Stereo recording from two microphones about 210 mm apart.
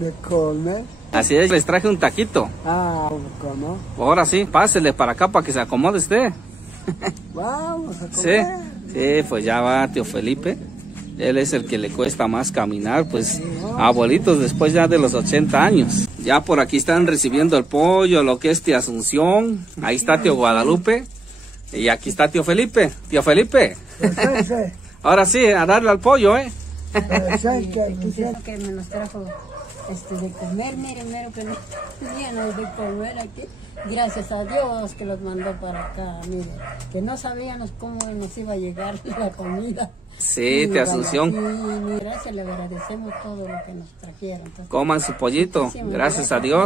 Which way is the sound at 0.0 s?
20° left (ahead or behind).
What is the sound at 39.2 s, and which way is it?
Speech, 25° left (ahead or behind).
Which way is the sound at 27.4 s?
25° right (ahead or behind).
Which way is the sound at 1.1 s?
5° right (ahead or behind).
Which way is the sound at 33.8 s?
20° left (ahead or behind).